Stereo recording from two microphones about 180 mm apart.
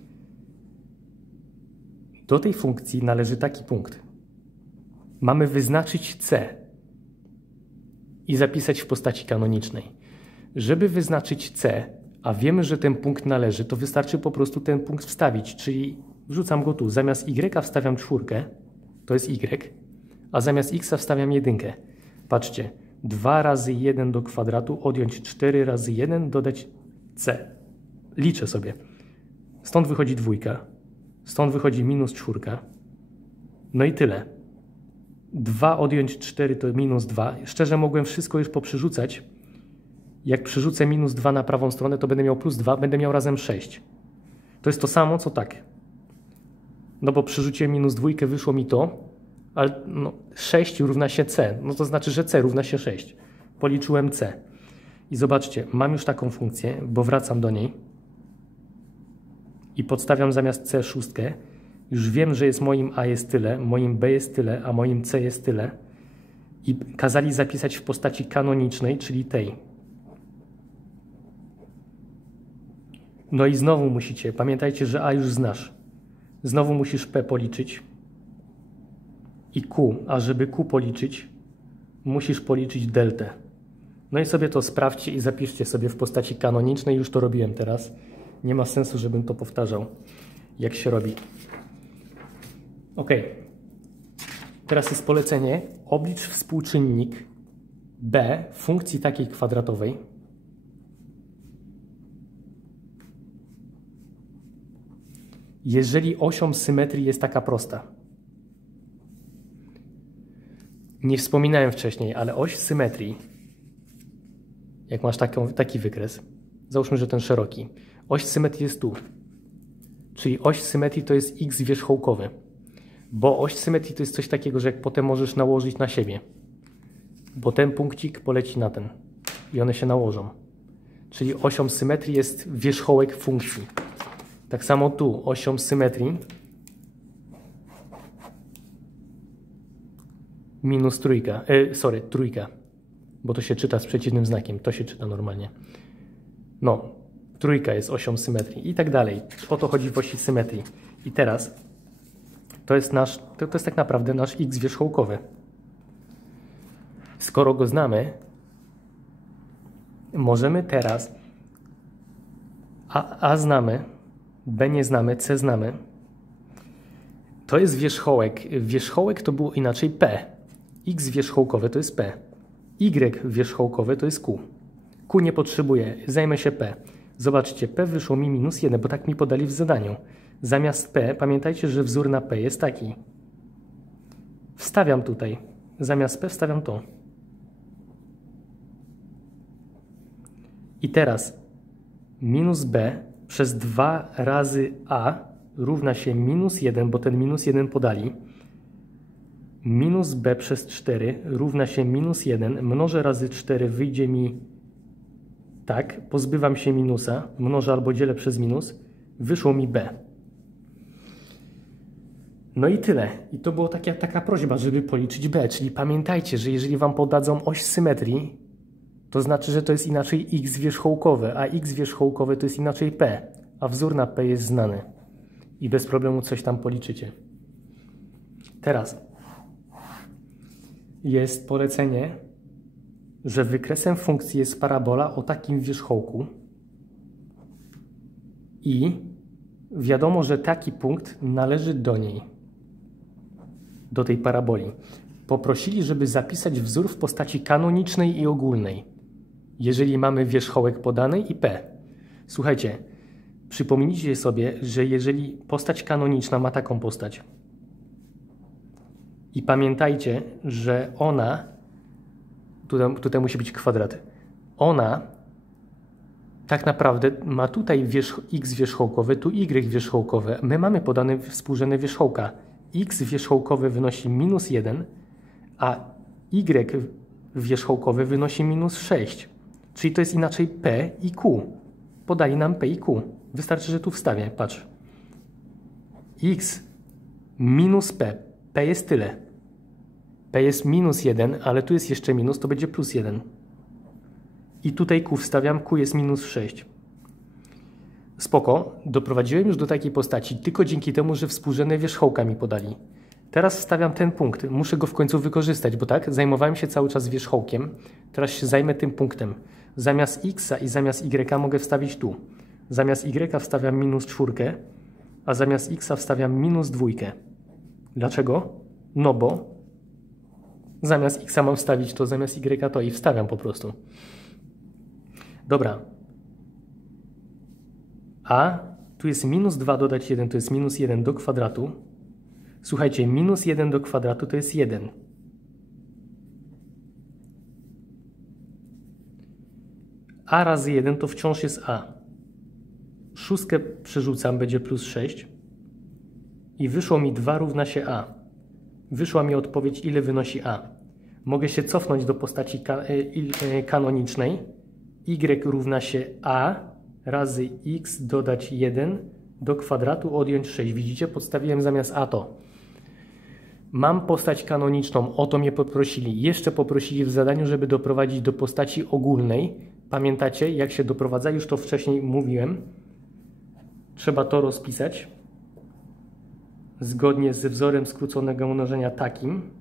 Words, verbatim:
Do tej funkcji należy taki punkt. Mamy wyznaczyć C i zapisać w postaci kanonicznej. Żeby wyznaczyć C, a wiemy, że ten punkt należy, to wystarczy po prostu ten punkt wstawić, czyli wrzucam go tu. Zamiast Y wstawiam czwórkę, to jest Y, a zamiast X wstawiam jedynkę. Patrzcie, dwa razy jeden do kwadratu, odjąć cztery razy jeden, dodać C. Liczę sobie. Stąd wychodzi dwójka, stąd wychodzi minus czwórka, no i tyle. dwa odjąć cztery to minus dwa. Szczerze mogłem wszystko już poprzerzucać. Jak przerzucę minus dwa na prawą stronę, to będę miał plus dwa, będę miał razem sześć. To jest to samo, co tak. No bo przerzuciłem minus dwójkę, wyszło mi to, ale no, sześć równa się C. No to znaczy, że C równa się sześć. Policzyłem C. I zobaczcie, mam już taką funkcję, bo wracam do niej i podstawiam zamiast C szóstkę. Już wiem, że jest moim A jest tyle, moim B jest tyle, a moim C jest tyle. I kazali zapisać w postaci kanonicznej, czyli tej. No i znowu musicie, pamiętajcie, że A już znasz. Znowu musisz P policzyć i Q, a żeby Q policzyć, musisz policzyć deltę. No i sobie to sprawdźcie i zapiszcie sobie w postaci kanonicznej. Już to robiłem teraz. Nie ma sensu, żebym to powtarzał, jak się robi. Ok. Teraz jest polecenie. Oblicz współczynnik B funkcji takiej kwadratowej. Jeżeli osią symetrii jest taka prosta. Nie wspominałem wcześniej, ale oś symetrii, jak masz taką, taki wykres, załóżmy, że ten szeroki, oś symetrii jest tu. Czyli oś symetrii to jest x wierzchołkowy. Bo oś symetrii to jest coś takiego, że jak potem możesz nałożyć na siebie. Bo ten punkcik poleci na ten. I one się nałożą. Czyli osią symetrii jest wierzchołek funkcji. Tak samo tu osią symetrii minus trójka, e, sorry, trójka, bo to się czyta z przeciwnym znakiem, to się czyta normalnie. No, trójka jest osią symetrii i tak dalej. O to chodzi w osi symetrii. I teraz to jest nasz, to, to jest tak naprawdę nasz x wierzchołkowy. Skoro go znamy, możemy teraz A, A znamy, B nie znamy, C znamy. To jest wierzchołek. Wierzchołek to było inaczej P. X wierzchołkowe to jest P. Y wierzchołkowe to jest Q. Q nie potrzebuję, zajmę się P. Zobaczcie, P wyszło mi minus jeden, bo tak mi podali w zadaniu. Zamiast P, pamiętajcie, że wzór na P jest taki. Wstawiam tutaj. Zamiast P wstawiam to. I teraz minus B przez dwa razy A równa się minus jeden, bo ten minus jeden podali. Minus b przez cztery równa się minus jeden, mnożę razy cztery, wyjdzie mi tak, pozbywam się minusa, mnożę albo dzielę przez minus, wyszło mi b. No i tyle. I to była taka, taka prośba, żeby policzyć b, czyli pamiętajcie, że jeżeli wam podadzą oś symetrii, to znaczy, że to jest inaczej x wierzchołkowe, a x wierzchołkowe to jest inaczej p, a wzór na p jest znany. I bez problemu coś tam policzycie. Teraz jest polecenie, że wykresem funkcji jest parabola o takim wierzchołku i wiadomo, że taki punkt należy do niej, do tej paraboli. Poprosili, żeby zapisać wzór w postaci kanonicznej i ogólnej, jeżeli mamy wierzchołek podany i p. Słuchajcie, przypomnijcie sobie, że jeżeli postać kanoniczna ma taką postać i pamiętajcie, że ona, tutaj, tutaj musi być kwadrat, ona tak naprawdę ma tutaj wierzch, x wierzchołkowe, tu y wierzchołkowe. My mamy podane współrzędne wierzchołka. X wierzchołkowe wynosi minus jeden, a y wierzchołkowe wynosi minus sześć. Czyli to jest inaczej p i q. Podali nam p i q. Wystarczy, że tu wstawię. Patrz. X minus p. P jest tyle. P jest minus jeden, ale tu jest jeszcze minus, to będzie plus jeden. I tutaj q wstawiam, q jest minus sześć. Spoko, doprowadziłem już do takiej postaci tylko dzięki temu, że współrzędne wierzchołka mi podali. Teraz wstawiam ten punkt, muszę go w końcu wykorzystać, bo tak, zajmowałem się cały czas wierzchołkiem, teraz się zajmę tym punktem. Zamiast x i zamiast y mogę wstawić tu. Zamiast y wstawiam minus czwórkę, a zamiast x wstawiam minus dwójkę. Dlaczego? No bo zamiast x mam wstawić to, zamiast y to i wstawiam po prostu. Dobra. A tu jest minus dwa dodać jeden, to jest minus jeden do kwadratu. Słuchajcie, minus jeden do kwadratu to jest jeden. A razy jeden to wciąż jest a. Szóstkę przerzucam, będzie plus sześć. I wyszło mi dwa równa się a. Wyszła mi odpowiedź, ile wynosi a. Mogę się cofnąć do postaci kanonicznej. Y równa się a razy x dodać jeden do kwadratu odjąć sześć. Widzicie? Podstawiłem zamiast a to. Mam postać kanoniczną, o to mnie poprosili. Jeszcze poprosili w zadaniu, żeby doprowadzić do postaci ogólnej. Pamiętacie, jak się doprowadza? Już to wcześniej mówiłem. Trzeba to rozpisać zgodnie ze wzorem skróconego mnożenia takim.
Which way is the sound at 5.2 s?
15° right (ahead or behind).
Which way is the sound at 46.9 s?
Centre (ahead or behind).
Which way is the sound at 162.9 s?
5° right (ahead or behind).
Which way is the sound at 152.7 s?
10° right (ahead or behind).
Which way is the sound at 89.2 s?
15° right (ahead or behind).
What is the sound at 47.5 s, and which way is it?
Speech, centre (ahead or behind).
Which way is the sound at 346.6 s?
5° right (ahead or behind).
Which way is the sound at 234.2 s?
25° right (ahead or behind).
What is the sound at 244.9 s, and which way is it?
Speech, 25° right (ahead or behind).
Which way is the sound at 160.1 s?
20° right (ahead or behind).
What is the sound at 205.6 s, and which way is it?
Speech, 5° right (ahead or behind).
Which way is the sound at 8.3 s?
10° right (ahead or behind).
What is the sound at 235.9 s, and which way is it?
Speech, 5° right (ahead or behind).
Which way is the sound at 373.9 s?
10° right (ahead or behind).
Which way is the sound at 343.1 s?
Centre (ahead or behind).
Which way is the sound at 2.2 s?
20° right (ahead or behind).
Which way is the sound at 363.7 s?
10° right (ahead or behind).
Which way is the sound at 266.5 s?
5° left (ahead or behind).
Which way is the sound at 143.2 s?
5° right (ahead or behind).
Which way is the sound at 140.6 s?
10° right (ahead or behind).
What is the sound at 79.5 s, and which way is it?
A man's voice, 5° right (ahead or behind).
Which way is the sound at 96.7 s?
30° right (ahead or behind).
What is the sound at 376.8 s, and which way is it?
Speech, 10° right (ahead or behind).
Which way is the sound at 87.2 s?
25° right (ahead or behind).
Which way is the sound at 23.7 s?
Centre (ahead or behind).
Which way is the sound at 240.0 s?
10° right (ahead or behind).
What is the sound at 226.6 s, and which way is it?
Speech, 30° right (ahead or behind).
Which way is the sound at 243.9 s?
5° right (ahead or behind).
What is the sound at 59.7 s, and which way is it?
Speech, 5° right (ahead or behind).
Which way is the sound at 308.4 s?
Centre (ahead or behind).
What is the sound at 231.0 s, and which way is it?
Speech, 30° right (ahead or behind).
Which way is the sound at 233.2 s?
10° right (ahead or behind).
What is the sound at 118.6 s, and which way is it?
Speech, 10° left (ahead or behind).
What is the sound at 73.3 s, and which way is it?
Speech, 5° right (ahead or behind).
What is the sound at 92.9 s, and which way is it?
Speech, 40° right (ahead or behind).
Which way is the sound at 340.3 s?
Centre (ahead or behind).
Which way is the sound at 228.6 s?
5° right (ahead or behind).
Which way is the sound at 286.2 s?
Centre (ahead or behind).